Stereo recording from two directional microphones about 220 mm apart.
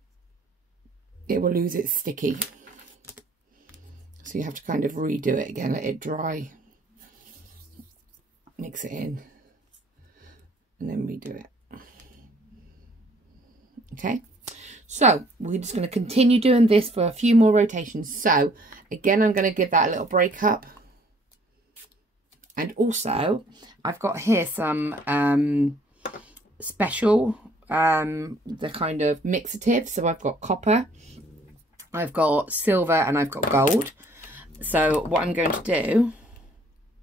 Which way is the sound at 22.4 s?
40° right (ahead or behind).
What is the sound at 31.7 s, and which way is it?
Speech, 10° right (ahead or behind).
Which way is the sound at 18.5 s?
40° right (ahead or behind).